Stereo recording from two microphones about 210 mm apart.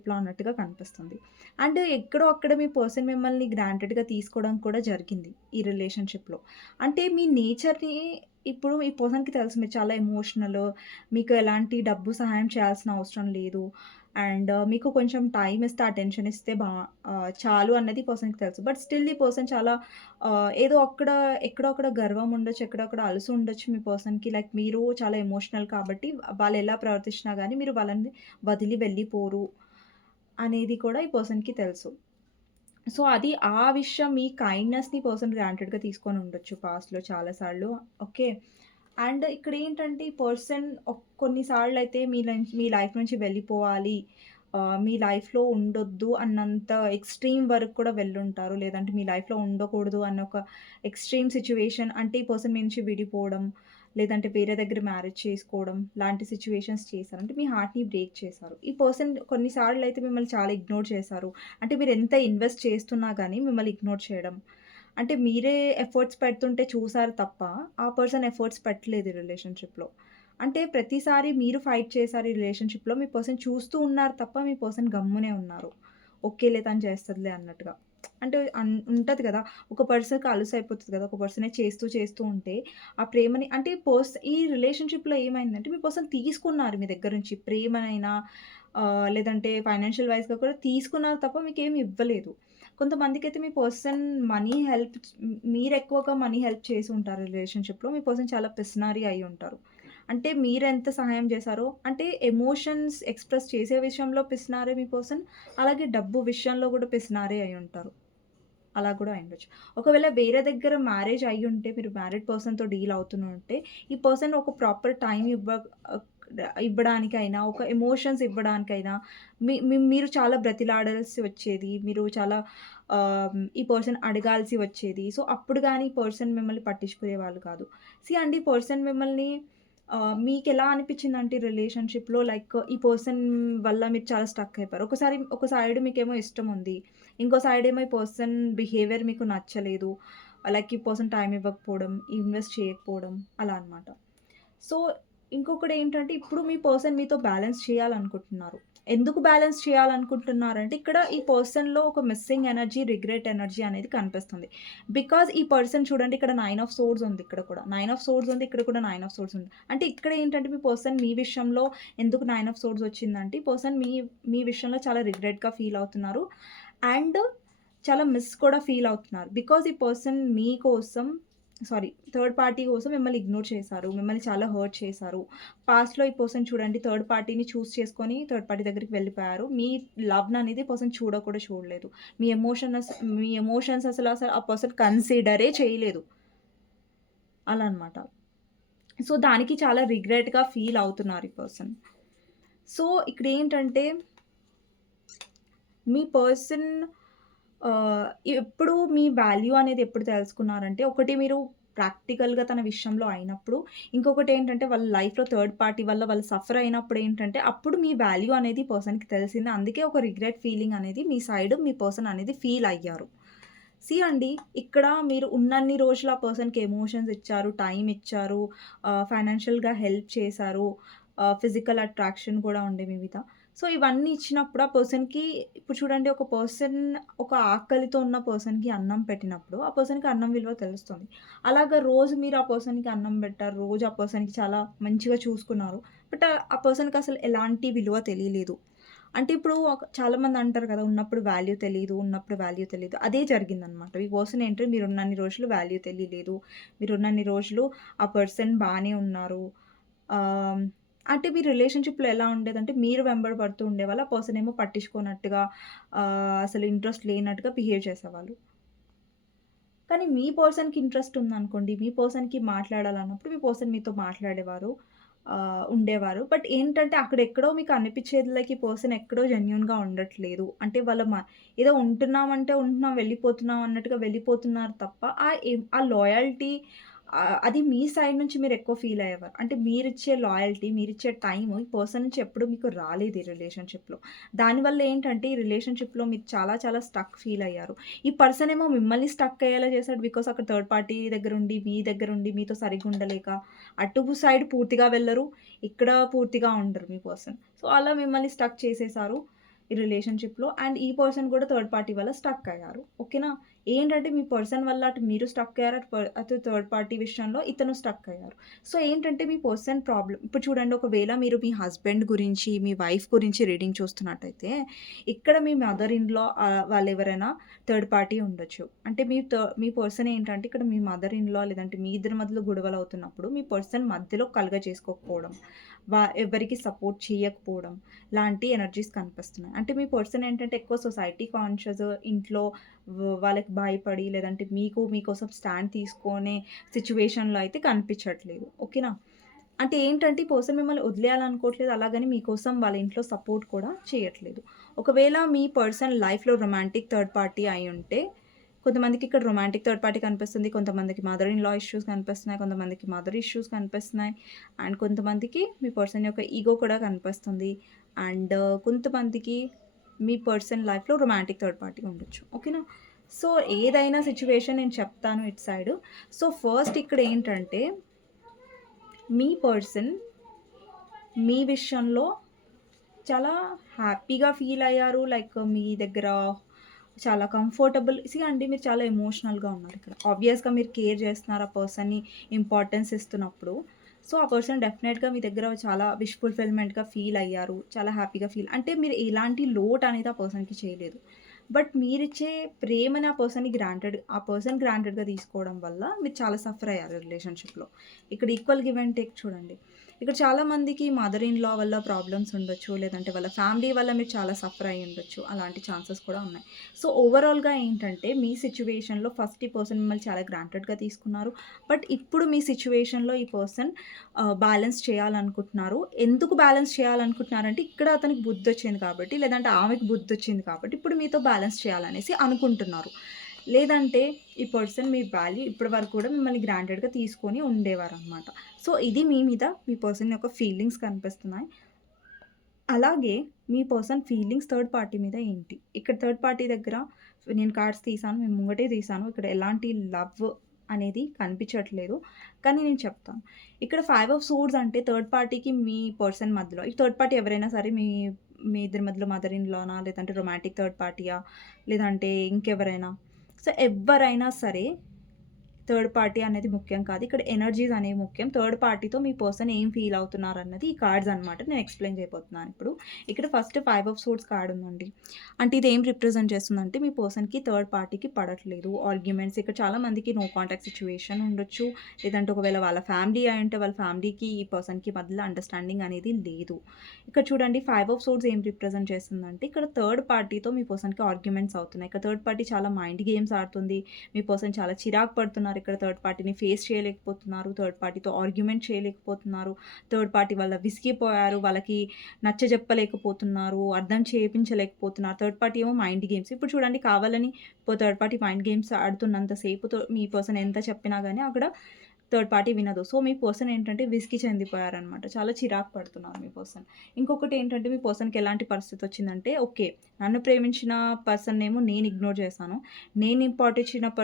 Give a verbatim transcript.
షేప్లో అన్నట్టుగా కనిపిస్తుంది. అండ్ ఎక్కడో అక్కడ మీ పర్సన్ మిమ్మల్ని గ్రాంటెడ్గా తీసుకోవడం కూడా జరిగింది ఈ రిలేషన్షిప్లో. అంటే మీ నేచర్ని ఇప్పుడు ఈ పర్సన్కి తెలుసు మీరు చాలా ఎమోషనల్, మీకు ఎలాంటి డబ్బు సహాయం చేయాల్సిన అవసరం లేదు, అండ్ మీకు కొంచెం టైం ఇస్తే అటెన్షన్ ఇస్తే బా చాలు అన్నది పర్సన్కి తెలుసు. బట్ స్టిల్ ఈ పర్సన్ చాలా ఏదో అక్కడ ఎక్కడో అక్కడ గర్వం ఉండొచ్చు, ఎక్కడొక్కడ అలసి ఉండొచ్చు మీ పర్సన్కి. లైక్ మీరు చాలా ఎమోషనల్ కాబట్టి వాళ్ళు ఎలా ప్రవర్తించినా కానీ మీరు వాళ్ళని వదిలి వెళ్ళిపోరు అనేది కూడా ఈ పర్సన్కి తెలుసు. సో అది ఆ విషయం మీ కైండ్నెస్ని పర్సన్ గ్రాంటెడ్గా తీసుకొని ఉండొచ్చు పాస్ట్లో చాలాసార్లు. ఓకే, అండ్ ఇక్కడ ఏంటంటే ఈ పర్సన్ కొన్నిసార్లు అయితే మీ లైఫ్ మీ లైఫ్ నుంచి వెళ్ళిపోవాలి, మీ లైఫ్లో ఉండొద్దు అన్నంత ఎక్స్ట్రీమ్ వరకు కూడా వెళ్ళుంటారు. లేదంటే మీ లైఫ్లో ఉండకూడదు అన్న ఒక ఎక్స్ట్రీమ్ సిచ్యువేషన్, అంటే ఈ పర్సన్ మీ నుంచి విడిపోవడం లేదంటే వేరే దగ్గర మ్యారేజ్ చేసుకోవడం లాంటి సిచ్యువేషన్స్ చేశారు. అంటే మీ హార్ట్ని బ్రేక్ చేశారు. ఈ పర్సన్ కొన్నిసార్లు అయితే మిమ్మల్ని చాలా ఇగ్నోర్ చేశారు. అంటే మీరు ఎంత ఇన్వెస్ట్ చేస్తున్నా కానీ మిమ్మల్ని ఇగ్నోర్ చేయడం, అంటే మీరే ఎఫర్ట్స్ పెడుతుంటే చూసారు తప్ప ఆ పర్సన్ ఎఫర్ట్స్ పెట్టలేదు రిలేషన్షిప్లో. అంటే ప్రతిసారి మీరు ఫైట్ చేశారు ఈ రిలేషన్షిప్లో, మీ పర్సన్ చూస్తూ ఉన్నారు తప్ప మీ పర్సన్ గమ్మునే ఉన్నారు. ఓకేలే తను చేస్తుందిలే అన్నట్టుగా. అంటే అన్ ఉంటుంది కదా, ఒక పర్సన్కి అలుసు అయిపోతుంది కదా ఒక పర్సనే చేస్తూ చేస్తూ ఉంటే ఆ ప్రేమని. అంటే పర్స్ ఈ రిలేషన్షిప్లో ఏమైందంటే మీ పర్సన్ తీసుకున్నారు మీ దగ్గర నుంచి ప్రేమనైనా లేదంటే ఫైనాన్షియల్ వైజ్గా కూడా తీసుకున్నారు తప్ప మీకు ఏమి ఇవ్వలేదు. కొంతమందికి అయితే మీ పర్సన్ మనీ హెల్ప్, మీరు ఎక్కువగా మనీ హెల్ప్ చేసి ఉంటారు రిలేషన్షిప్లో. మీ పర్సన్ చాలా పిస్నారీ అయి ఉంటారు. అంటే మీరు ఎంత సహాయం చేశారో, అంటే ఎమోషన్స్ ఎక్స్ప్రెస్ చేసే విషయంలో పిసినారే మీ పర్సన్, అలాగే డబ్బు విషయంలో కూడా పిసినారే అయి ఉంటారు. అలా కూడా అయ్యుండొచ్చు. ఒకవేళ వేరే దగ్గర మ్యారేజ్ అయ్యి ఉంటే, మీరు మ్యారీడ్ పర్సన్తో డీల్ అవుతుంటే ఈ పర్సన్ ఒక ప్రాపర్ టైం ఇవ్వ ఇవ్వడానికైనా ఒక ఎమోషన్స్ ఇవ్వడానికైనా మీ మీరు చాలా బ్రతిలాడాల్సి వచ్చేది, మీరు చాలా ఈ పర్సన్ అడగాల్సి వచ్చేది. సో అప్పుడు కానీ ఈ పర్సన్ మిమ్మల్ని పట్టించుకునే వాళ్ళు కాదు. సి అండి, ఈ పర్సన్ మిమ్మల్ని మీకు ఎలా అనిపించింది అంటే రిలేషన్షిప్లో లైక్ ఈ పర్సన్ వల్ల మీరు చాలా స్టక్ అయిపోయారు. ఒకసారి ఒక సైడ్ మీకేమో ఇష్టం ఉంది, ఇంకో సైడ్ ఏమో ఈ పర్సన్ బిహేవియర్ మీకు నచ్చలేదు, లైక్ ఈ పర్సన్ టైం ఇవ్వకపోవడం, ఇన్వెస్ట్ చేయకపోవడం అలా అనమాట. సో ఇంకొకటి ఏంటంటే ఇప్పుడు మీ పర్సన్ మీతో బ్యాలెన్స్ చేయాలనుకుంటున్నారు. ఎందుకు బ్యాలెన్స్ చేయాలనుకుంటున్నారంటే ఇక్కడ ఈ పర్సన్లో ఒక మిస్సింగ్ ఎనర్జీ, రిగ్రెట్ ఎనర్జీ అనేది కనిపిస్తుంది. బికాజ్ ఈ పర్సన్ చూడండి, ఇక్కడ నైన్ ఆఫ్ సోర్డ్స్ ఉంది, ఇక్కడ కూడా నైన్ ఆఫ్ సోర్డ్స్ ఉంది, ఇక్కడ కూడా నైన్ ఆఫ్ సోర్డ్స్ ఉంది. అంటే ఇక్కడ ఏంటంటే మీ పర్సన్ మీ విషయంలో ఎందుకు నైన్ ఆఫ్ సోర్డ్స్ వచ్చిందంటే ఈ పర్సన్ మీ మీ విషయంలో చాలా రిగ్రెట్గా ఫీల్ అవుతున్నారు అండ్ చాలా మిస్ కూడా ఫీల్ అవుతున్నారు. బికాజ్ ఈ పర్సన్ మీకోసం సారీ థర్డ్ పార్టీ కోసం మిమ్మల్ని ఇగ్నోర్ చేశారు, మిమ్మల్ని చాలా హర్ట్ చేశారు. పాస్ట్లో ఈ పర్సన్ చూడండి థర్డ్ పార్టీని చూస్ చేసుకొని థర్డ్ పార్టీ దగ్గరికి వెళ్ళిపోయారు. మీ లవ్ని అనేది పర్సన్ చూడ కూడా చూడలేదు, మీ ఎమోషన్స్ మీ ఎమోషన్స్ అసలు అసలు ఆ పర్సన్ కన్సిడరే చేయలేదు అలా అనమాట. సో దానికి చాలా రిగ్రెట్గా ఫీల్ అవుతున్నారు ఈ పర్సన్. సో ఇక్కడ ఏంటంటే మీ పర్సన్ ఎప్పుడు మీ వాల్యూ అనేది ఎప్పుడు తెలుసుకున్నారంటే, ఒకటి మీరు ప్రాక్టికల్గా తన విషయంలో అయినప్పుడు, ఇంకొకటి ఏంటంటే వాళ్ళ లైఫ్లో థర్డ్ పార్టీ వల్ల వాళ్ళు సఫర్ అయినప్పుడు ఏంటంటే అప్పుడు మీ వాల్యూ అనేది పర్సన్కి తెలిసింది. అందుకే ఒక రిగ్రెట్ ఫీలింగ్ అనేది మీ సైడ్ మీ పర్సన్ అనేది ఫీల్ అయ్యారు. సి అండి, ఇక్కడ మీరు ఉన్నన్ని రోజులు ఆ పర్సన్కి ఎమోషన్స్ ఇచ్చారు, టైం ఇచ్చారు, ఫైనాన్షియల్గా హెల్ప్ చేశారు, ఫిజికల్ అట్రాక్షన్ కూడా ఉండే మీ మీద. సో ఇవన్నీ ఇచ్చినప్పుడు ఆ పర్సన్కి, ఇప్పుడు చూడండి ఒక పర్సన్ ఒక ఆకలితో ఉన్న పర్సన్కి అన్నం పెట్టినప్పుడు ఆ పర్సన్కి అన్నం విలువ తెలుస్తుంది. అలాగా రోజు మీరు ఆ పర్సన్కి అన్నం పెట్టారు, రోజు ఆ పర్సన్కి చాలా మంచిగా చూసుకున్నారు, బట్ ఆ పర్సన్కి అసలు ఎలాంటి విలువ తెలియలేదు. అంటే ఇప్పుడు చాలామంది అంటారు కదా, ఉన్నప్పుడు వాల్యూ తెలియదు, ఉన్నప్పుడు వాల్యూ తెలియదు. అదే జరిగిందనమాట. ఈ పర్సన్ ఏంటంటే మీరు ఉన్నన్ని రోజులు వాల్యూ తెలియలేదు, మీరు ఉన్నన్ని రోజులు ఆ పర్సన్ బాగానే ఉన్నారు. అంటే మీ రిలేషన్షిప్లో ఎలా ఉండేదంటే మీరు వెంబడి పడుతూ ఉండేవాళ్ళు, ఆ పర్సన్ ఏమో పట్టించుకోనట్టుగా అసలు ఇంట్రెస్ట్ లేనట్టుగా బిహేవ్ చేసేవాళ్ళు. కానీ మీ పర్సన్‌కి ఇంట్రెస్ట్ ఉందనుకోండి, మీ పర్సన్‌కి మాట్లాడాలన్నప్పుడు మీ పర్సన్ మీతో మాట్లాడేవారు. ఆహ్, ఉండేవారు. బట్ ఏంటంటే అక్కడెక్కడో మీకు అనిపిచ్చేది లైక్ ఈ పర్సన్ ఎక్కడో జెన్యూన్‌గా ఉండట్లేదు. అంటే వాళ్ళ మ ఏదో ఉంటున్నామంటే ఉంటున్నాం, వెళ్ళిపోతున్నాం అన్నట్టుగా వెళ్ళిపోతున్నారు తప్ప ఆ ఎం ఆ లాయల్టీ ఆహ్, అది మీ సైడ్ నుంచి మీరెక్కువ ఫీల్ అయ్యేవారు. అంటే మీరిచ్చే లాయల్టీ, మీరిచ్చే టైము ఈ పర్సన్ నుంచి ఎప్పుడు మీకు రాలేదు ఈ రిలేషన్‌షిప్‌లో. దానివల్ల ఏంటంటే ఈ రిలేషన్‌షిప్‌లో మీరు చాలా చాలా స్టక్ ఫీల్ అయ్యారు. ఈ పర్సన్ ఏమో మిమ్మల్ని స్టక్ అయ్యేలా చేసాడు. బికాజ్ అక్కడ థర్డ్ పార్టీ దగ్గరుండి, మీ దగ్గరుండి మీతో సరిగ్గా ఉండలేక, అటు సైడ్ పూర్తిగా వెళ్లరు, ఇక్కడ పూర్తిగా ఉండరు మీ పర్సన్. సో, అలా మిమ్మల్ని స్టక్ చేసేసారు ఈ రిలేషన్‌షిప్‌లో. అండ్ ఈ పర్సన్ కూడా థర్డ్ పార్టీ వల్ల స్టక్ అయ్యారు. ఓకేనా? ఏంటంటే మీ పర్సన్ వల్ల అటు మీరు స్టక్ అయ్యారు, అటు ప అటు థర్డ్ పార్టీ విషయంలో ఇతను స్టక్ అయ్యారు. సో, ఏంటంటే మీ పర్సన్ ప్రాబ్లమ్ ఇప్పుడు చూడండి, ఒకవేళ మీరు మీ హస్బెండ్ గురించి, మీ వైఫ్ గురించి రీడింగ్ చూస్తున్నట్టయితే, ఇక్కడ మీ మదర్ ఇన్ లా ఆహ్, వాళ్ళెవరైనా థర్డ్ పార్టీ ఉండొచ్చు. అంటే మీ థ మీ పర్సన్ ఏంటంటే ఇక్కడ మీ మదర్ ఇన్ లా లేదంటే మీ ఇద్దరి మధ్యలో గొడవలు అవుతున్నప్పుడు మీ పర్సన్ మధ్యలో కలుగజేసుకోకపోవడం, వా ఎవరికీ సపోర్ట్ చేయకపోవడం లాంటి ఎనర్జీస్ కనిపిస్తున్నాయి. అంటే మీ పర్సన్ ఏంటంటే ఎక్కువ సొసైటీ కాన్షియస్, ఇంట్లో వ వాళ్ళకి భయపడి లేదంటే మీకు మీకోసం స్టాండ్ తీసుకునే సిచ్యువేషన్‌లో అయితే కనిపించట్లేదు. ఓకేనా? అంటే ఏంటంటే ఈ పర్సన్ మిమ్మల్ని వదిలేయాలనుకోవట్లేదు. అలాగని మీకోసం వాళ్ళ ఇంట్లో సపోర్ట్ కూడా చేయట్లేదు. ఒకవేళ మీ పర్సన్ లైఫ్‌లో రొమాంటిక్ థర్డ్ పార్టీ అయ్యుంటే, కొంతమందికి ఇక్కడ రొమాంటిక్ థర్డ్ పార్టీ కనిపిస్తుంది. కొంతమందికి మదర్ ఇన్ లా ఇష్యూస్ కనిపిస్తున్నాయి. కొంతమందికి మదర్ ఇష్యూస్ కనిపిస్తున్నాయి. అండ్ కొంతమందికి మీ పర్సన్ యొక్క ఈగో కూడా కనిపిస్తుంది. అండ్ కొంతమందికి మీ పర్సన్ లైఫ్‌లో రొమాంటిక్ థర్డ్ పార్టీ ఉండొచ్చు. ఓకేనా? సో, ఏదైనా సిచ్యువేషన్ నేను చెప్తాను ఇటు సైడు. సో, ఫస్ట్ ఇక్కడ ఏంటంటే మీ పర్సన్ మీ విషయంలో చాలా హ్యాపీగా ఫీల్ అయ్యారు. లైక్ మీ దగ్గర చాలా కంఫర్టబుల్ సీ అండి, మీరు చాలా ఎమోషనల్‌గా ఉన్నారు ఇక్కడ. ఆబ్వియస్‌గా మీరు కేర్ చేస్తున్నారు ఆ పర్సన్‌ని ఇంపార్టెన్స్ ఇస్తున్నప్పుడు. సో, ఆ పర్సన్ డెఫినెట్‌గా మీ దగ్గర చాలా విష్ ఫుల్‌ఫిల్‌మెంట్‌గా ఫీల్ అయ్యారు. చాలా హ్యాపీగా ఫీల్ అంటే మీరు ఎలాంటి లోటు అనేది ఆ పర్సన్‌కి చేయలేదు. బట్ మీరిచ్చే ప్రేమని ఆ పర్సన్‌ని గ్రాంటెడ్ ఆ పర్సన్ గ్రాంటెడ్‌గా తీసుకోవడం వల్ల మీరు చాలా సఫర్ అయ్యారు రిలేషన్‌షిప్‌లో. ఇక్కడ ఈక్వల్ గివ్ అండ్ టేక్ చూడండి. ఇక్కడ చాలామందికి మదర్ ఇన్ లా వల్ల ప్రాబ్లమ్స్ ఉండొచ్చు, లేదంటే వాళ్ళ ఫ్యామిలీ వల్ల మీరు చాలా సఫర్ అయ్యి ఉండొచ్చు. అలాంటి ఛాన్సెస్ కూడా ఉన్నాయి. సో, ఓవరాల్‌గా ఏంటంటే మీ సిచ్యువేషన్‌లో ఫస్ట్ ఈ పర్సన్ మిమ్మల్ని చాలా గ్రాంటెడ్‌గా తీసుకున్నారు. బట్ ఇప్పుడు మీ సిచ్యువేషన్‌లో ఈ పర్సన్ ఆహ్, బ్యాలెన్స్ చేయాలనుకుంటున్నారు. ఎందుకు బ్యాలెన్స్ చేయాలనుకుంటున్నారంటే ఇక్కడ అతనికి బుద్ధి వచ్చింది కాబట్టి, లేదంటే ఆమెకి బుద్ధి వచ్చింది కాబట్టి ఇప్పుడు మీతో బ్యాలెన్స్ చేయాలనేసి అనుకుంటున్నారు. లేదంటే ఈ పర్సన్ మీ వాల్యూ ఇప్పటి వరకు కూడా మిమ్మల్ని గ్రాంటెడ్‌గా తీసుకొని ఉండేవారనమాట. సో, ఇది మీ మీద మీ పర్సన్ యొక్క ఫీలింగ్స్ కనిపిస్తున్నాయి. అలాగే మీ పర్సన్ ఫీలింగ్స్ థర్డ్ పార్టీ మీద ఏంటి? ఇక్కడ థర్డ్ పార్టీ దగ్గర నేను కార్డ్స్ తీసాను, మేము ముంగటే తీసాను. ఇక్కడ ఎలాంటి లవ్ అనేది కనిపించట్లేదు. కానీ నేను చెప్తాను. ఇక్కడ ఫైవ్ ఆఫ్ సోర్డ్స్ అంటే థర్డ్ పార్టీకి మీ పర్సన్ మధ్యలో, ఈ థర్డ్ పార్టీ ఎవరైనా సరే మీ మీ ఇద్దరి మధ్యలో మదర్ ఇన్ లానా, లేదంటే రొమాంటిక్ థర్డ్ పార్టీయా, లేదంటే ఇంకెవరైనా. సో, ఎవరైనా సరే థర్డ్ పార్టీ అనేది ముఖ్యం కాదు. ఇక్కడ ఎనర్జీస్ అనేవి ముఖ్యం. థర్డ్ పార్టీతో మీ పర్సన్ ఏం ఫీల్ అవుతున్నారు అన్నది ఈ కార్డ్స్ అనమాట. నేను ఎక్స్ప్లెయిన్ చేయబోతున్నాను ఇప్పుడు. ఇక్కడ first five of swords card ఉందండి. అంటే ఇది ఏం రిప్రజెంట్ చేస్తుందంటే మీ పర్సన్కి థర్డ్ పార్టీకి పడట్లేదు. ఆర్గ్యుమెంట్స్, ఇక్కడ చాలామందికి నో కాంటాక్ట్ సిచ్యువేషన్ ఉండొచ్చు. లేదంటే ఒకవేళ వాళ్ళ ఫ్యామిలీ అంటే వాళ్ళ ఫ్యామిలీకి ఈ పర్సన్కి మధ్యలో అండర్స్టాండింగ్ అనేది లేదు. ఇక్కడ చూడండి ఫైవ్ ఆఫ్ సోర్డ్స్ ఏం రిప్రజెంట్ చేస్తుందంటే ఇక్కడ థర్డ్ పార్టీతో మీ పర్సన్కి ఆర్గ్యుమెంట్స్ అవుతున్నాయి. ఇక్కడ థర్డ్ పార్టీ చాలా మైండ్ గేమ్స్ ఆడుతుంది. మీ పర్సన్ చాలా చిరాకు పడుతున్నారు. ఇక్కడ థర్డ్ పార్టీని ఫేస్ చేయలేకపోతున్నారు. థర్డ్ పార్టీతో ఆర్గ్యుమెంట్ చేయలేకపోతున్నారు. థర్డ్ పార్టీ వల్ల విసిగిపోయారు. వాళ్ళకి నచ్చ చెప్పలేకపోతున్నారు, అర్థం చేయించలేకపోతున్నారు. థర్డ్ పార్టీ ఏమో మైండ్ గేమ్స్. ఇప్పుడు చూడండి, కావాలని థర్డ్ పార్టీ మైండ్ గేమ్స్ ఆడుతున్నంతసేపు మీ పర్సన్ ఎంత చెప్పినా కానీ అక్కడ థర్డ్ పార్టీ వినదు. సో, మీ పర్సన్ ఏంటంటే విసిగి చెందిపోయారనమాట. చాలా చిరాకు పడుతున్నారు మీ పర్సన్. ఇంకొకటి ఏంటంటే మీ పర్సన్కి ఎలాంటి పరిస్థితి వచ్చిందంటే, ఓకే నన్ను ప్రేమించిన పర్సన్ ఏమో నేను ఇగ్నోర్ చేశాను, నేను ఇంపార్టెంట్ ఇచ్చిన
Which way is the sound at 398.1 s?
60° left (ahead or behind).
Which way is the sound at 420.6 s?
55° left (ahead or behind).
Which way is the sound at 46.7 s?
50° left (ahead or behind).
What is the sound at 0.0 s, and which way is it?
A woman's voice, 55° left (ahead or behind).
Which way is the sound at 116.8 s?
55° left (ahead or behind).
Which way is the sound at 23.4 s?
50° left (ahead or behind).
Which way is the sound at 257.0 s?
55° left (ahead or behind).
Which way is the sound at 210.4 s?
55° left (ahead or behind).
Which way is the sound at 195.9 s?
55° left (ahead or behind).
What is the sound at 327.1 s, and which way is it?
Speech, 55° left (ahead or behind).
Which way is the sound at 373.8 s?
55° left (ahead or behind).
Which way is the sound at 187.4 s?
55° left (ahead or behind).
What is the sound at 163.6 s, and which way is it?
Speech, 55° left (ahead or behind).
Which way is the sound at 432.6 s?
50° left (ahead or behind).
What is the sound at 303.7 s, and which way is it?
A woman's voice, 55° left (ahead or behind).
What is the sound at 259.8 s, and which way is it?
A woman's voice, 55° left (ahead or behind).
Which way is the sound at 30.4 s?
55° left (ahead or behind).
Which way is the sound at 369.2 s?
55° left (ahead or behind).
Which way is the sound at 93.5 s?
50° left (ahead or behind).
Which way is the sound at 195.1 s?
55° left (ahead or behind).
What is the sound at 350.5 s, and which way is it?
Speech, 55° left (ahead or behind).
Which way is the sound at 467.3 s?
55° left (ahead or behind).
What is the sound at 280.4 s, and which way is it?
Speech, 55° left (ahead or behind).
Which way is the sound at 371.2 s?
55° left (ahead or behind).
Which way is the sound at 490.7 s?
50° left (ahead or behind).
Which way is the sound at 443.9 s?
55° left (ahead or behind).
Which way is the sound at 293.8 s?
55° left (ahead or behind).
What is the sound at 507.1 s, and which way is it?
Speech, 45° left (ahead or behind).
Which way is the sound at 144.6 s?
55° left (ahead or behind).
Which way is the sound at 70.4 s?
50° left (ahead or behind).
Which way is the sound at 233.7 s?
50° left (ahead or behind).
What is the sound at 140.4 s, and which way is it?
A woman's voice, 55° left (ahead or behind).